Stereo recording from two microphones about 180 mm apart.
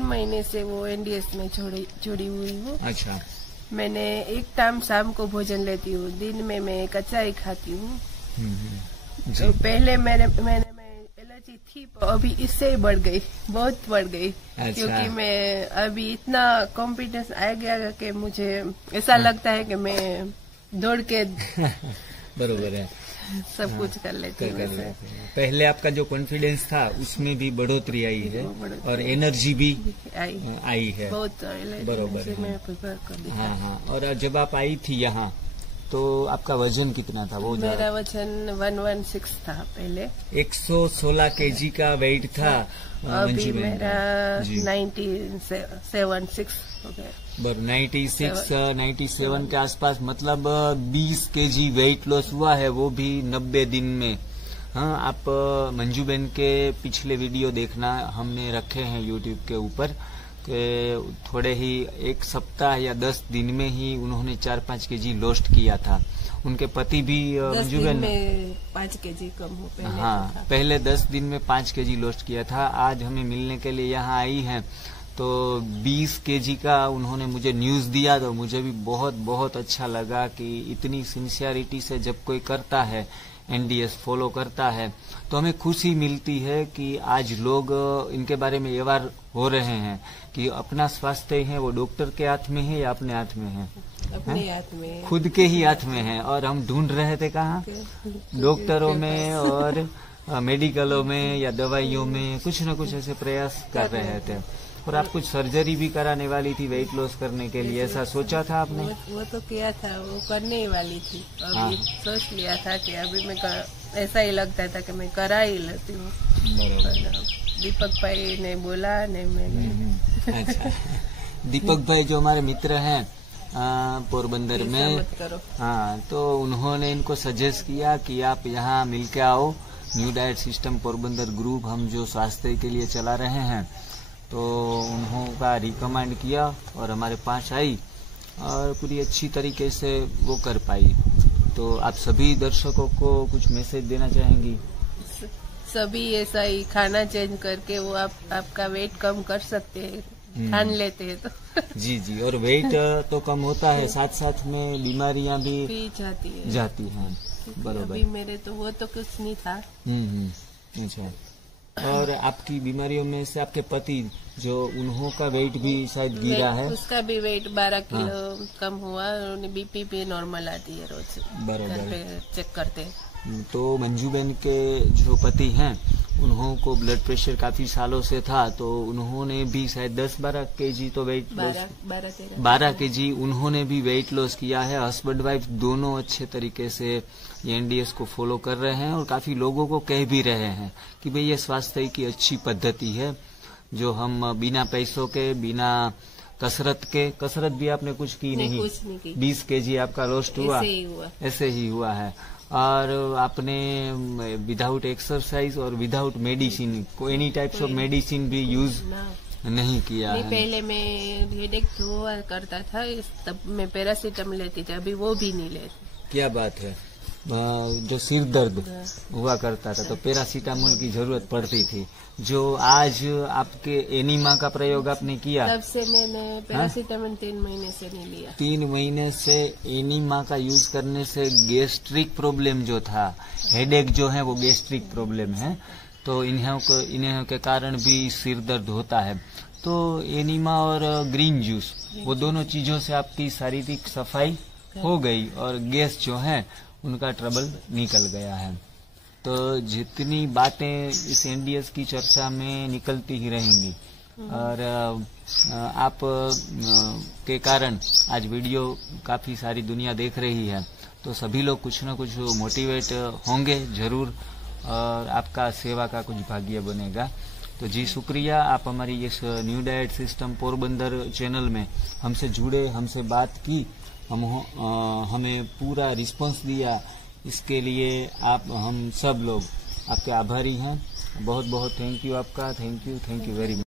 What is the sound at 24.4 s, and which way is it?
Speech, 60° right (ahead or behind).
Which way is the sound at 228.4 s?
40° right (ahead or behind).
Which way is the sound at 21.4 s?
55° right (ahead or behind).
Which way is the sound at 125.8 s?
15° right (ahead or behind).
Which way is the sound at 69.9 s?
15° right (ahead or behind).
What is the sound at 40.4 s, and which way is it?
Speech, 55° right (ahead or behind).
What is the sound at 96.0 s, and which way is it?
Speech, 15° right (ahead or behind).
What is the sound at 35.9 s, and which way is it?
A man's voice, 15° right (ahead or behind).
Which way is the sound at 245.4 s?
15° right (ahead or behind).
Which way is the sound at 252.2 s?
Centre (ahead or behind).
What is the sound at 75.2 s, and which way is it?
Speech, 15° right (ahead or behind).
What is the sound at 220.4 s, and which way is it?
A man's voice, 20° right (ahead or behind).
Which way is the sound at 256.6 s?
15° right (ahead or behind).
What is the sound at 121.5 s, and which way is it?
A man's voice, 35° right (ahead or behind).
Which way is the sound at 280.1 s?
25° right (ahead or behind).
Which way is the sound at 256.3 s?
Centre (ahead or behind).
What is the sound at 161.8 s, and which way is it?
Speech, 40° right (ahead or behind).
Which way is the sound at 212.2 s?
5° left (ahead or behind).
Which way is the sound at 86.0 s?
10° right (ahead or behind).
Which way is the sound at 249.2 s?
20° right (ahead or behind).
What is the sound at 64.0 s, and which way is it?
Speech, 15° right (ahead or behind).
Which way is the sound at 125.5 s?
5° right (ahead or behind).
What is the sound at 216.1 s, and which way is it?
A man's voice, 45° right (ahead or behind).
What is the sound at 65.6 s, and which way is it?
Speech, 15° right (ahead or behind).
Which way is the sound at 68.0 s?
15° left (ahead or behind).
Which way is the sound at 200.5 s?
15° left (ahead or behind).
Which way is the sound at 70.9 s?
15° right (ahead or behind).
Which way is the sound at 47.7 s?
45° right (ahead or behind).